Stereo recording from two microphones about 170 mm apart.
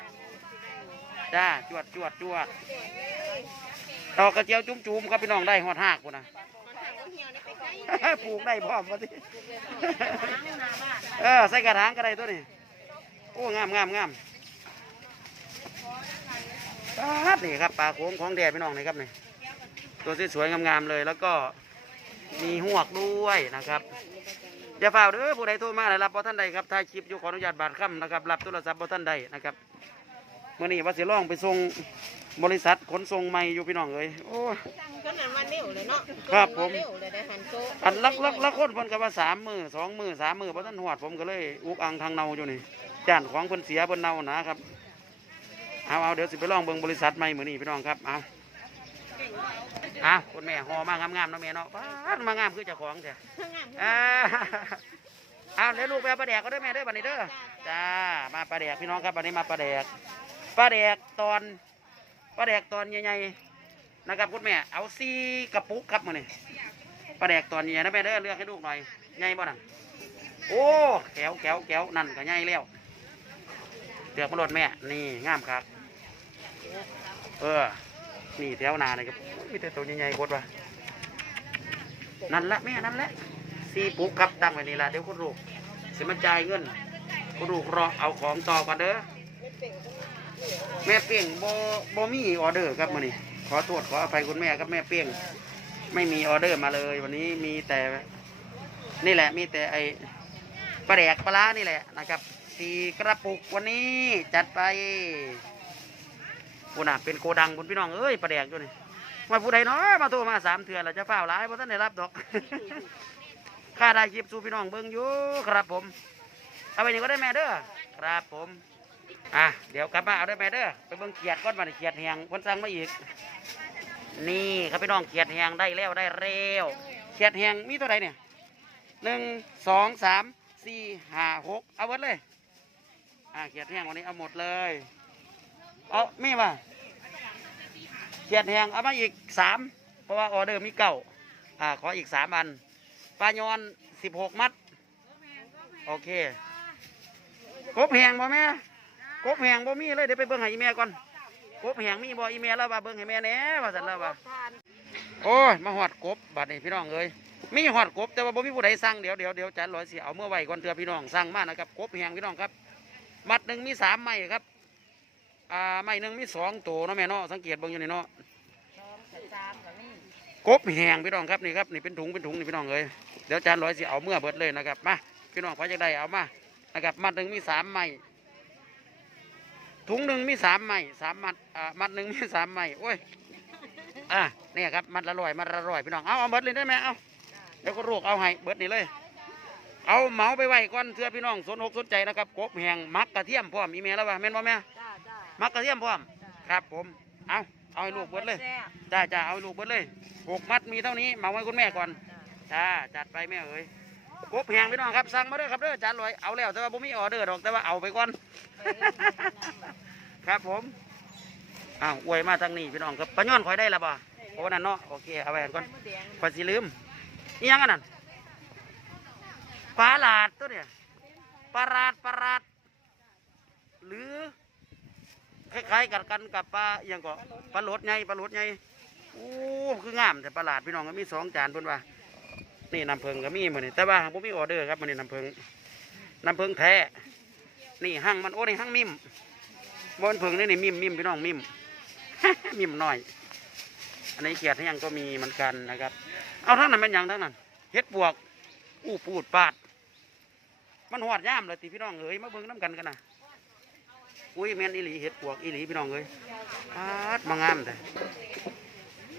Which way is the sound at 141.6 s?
5° left (ahead or behind).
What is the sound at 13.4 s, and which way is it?
Speech, centre (ahead or behind).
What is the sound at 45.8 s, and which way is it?
Speech, centre (ahead or behind).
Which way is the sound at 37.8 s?
Centre (ahead or behind).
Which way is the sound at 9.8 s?
Centre (ahead or behind).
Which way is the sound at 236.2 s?
5° left (ahead or behind).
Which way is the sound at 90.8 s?
10° left (ahead or behind).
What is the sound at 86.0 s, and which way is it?
Speech, 15° left (ahead or behind).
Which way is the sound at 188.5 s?
Centre (ahead or behind).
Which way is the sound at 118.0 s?
Centre (ahead or behind).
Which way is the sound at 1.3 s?
Centre (ahead or behind).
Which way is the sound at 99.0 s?
Centre (ahead or behind).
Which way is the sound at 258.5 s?
40° left (ahead or behind).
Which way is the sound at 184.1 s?
Centre (ahead or behind).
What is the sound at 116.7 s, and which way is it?
Speech, centre (ahead or behind).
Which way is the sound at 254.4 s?
Centre (ahead or behind).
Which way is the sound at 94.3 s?
Centre (ahead or behind).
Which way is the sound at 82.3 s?
5° left (ahead or behind).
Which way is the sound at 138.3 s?
10° left (ahead or behind).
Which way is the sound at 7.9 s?
5° right (ahead or behind).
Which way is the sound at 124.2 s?
Centre (ahead or behind).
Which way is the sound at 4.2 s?
Centre (ahead or behind).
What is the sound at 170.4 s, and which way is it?
Speech, 5° right (ahead or behind).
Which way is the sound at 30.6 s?
10° right (ahead or behind).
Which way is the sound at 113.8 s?
Centre (ahead or behind).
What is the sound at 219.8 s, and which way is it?
Speech, centre (ahead or behind).